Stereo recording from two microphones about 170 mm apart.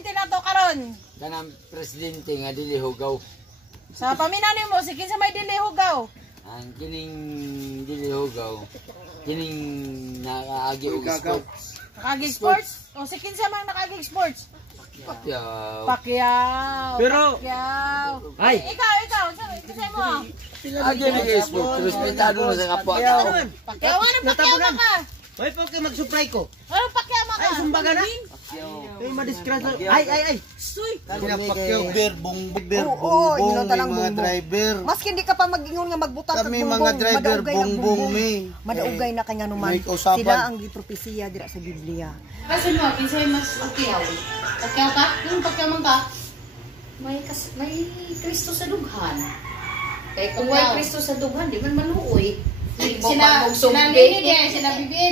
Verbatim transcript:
Tinato karon. Kanang presidente nga dili hugaw. Sa paminani mo si kinsa may dili hugaw? Ang kining dili hugaw. Kining nakaagi og sports. Nakaagi sports? O si kinsa man nakaagi sports? Pacquiao. Pacquiao. Pero Pacquiao. Ay, ikaw ikaw, kinsa mo? Agi ni sports, respetado na sa kapwa. Pacquiao ano Pacquiao ka? Hoy, pag mag-supply ko. Ano Pacquiao ka? Ay, sumbaga na. Ay, madisgrasya. Ay, ay, ay. Suy. Pacquiao berbong berbong mga driver. Mas hindi ka pa mag-ingon nga magbutang kag bongbong. Kami mga driver bongbong mi. Madaugay na kanya naman. Sila ang gipropesiya dira sa Biblia. Kasi mo, kinsay mas Pacquiao. Pacquiao ka? Yung Pacquiao man ka? May may Kristo sa dughan. Kay kung may Kristo sa dughan, di man maluoy. Sina sina ni sina Bibi.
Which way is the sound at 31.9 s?
35° left (ahead or behind).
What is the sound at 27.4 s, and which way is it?
Speech, 70° right (ahead or behind).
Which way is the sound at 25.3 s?
65° right (ahead or behind).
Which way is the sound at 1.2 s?
20° left (ahead or behind).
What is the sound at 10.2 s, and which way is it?
Speech, 25° left (ahead or behind).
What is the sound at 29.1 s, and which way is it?
Speech, 60° right (ahead or behind).